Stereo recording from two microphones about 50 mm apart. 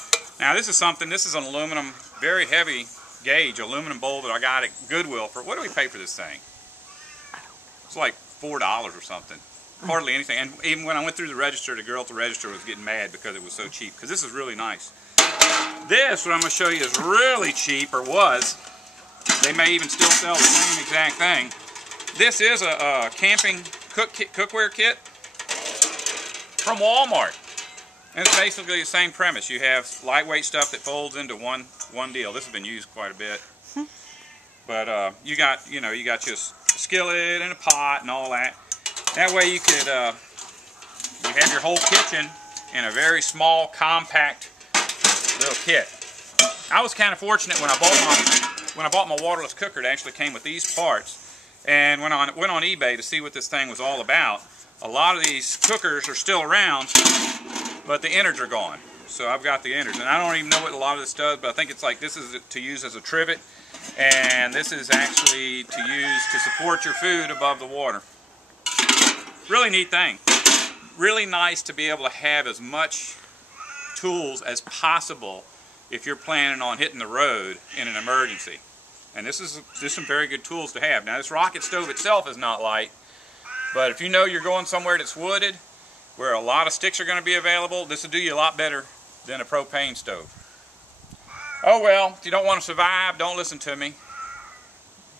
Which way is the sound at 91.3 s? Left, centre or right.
Right.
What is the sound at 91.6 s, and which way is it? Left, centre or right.
Speech, centre.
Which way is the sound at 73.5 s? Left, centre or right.
Centre.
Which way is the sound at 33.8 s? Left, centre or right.
Right.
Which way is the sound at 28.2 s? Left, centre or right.
Centre.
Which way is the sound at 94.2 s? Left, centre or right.
Centre.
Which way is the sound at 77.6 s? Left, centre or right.
Centre.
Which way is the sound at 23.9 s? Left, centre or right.
Centre.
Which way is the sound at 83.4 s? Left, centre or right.
Right.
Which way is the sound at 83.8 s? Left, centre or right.
Centre.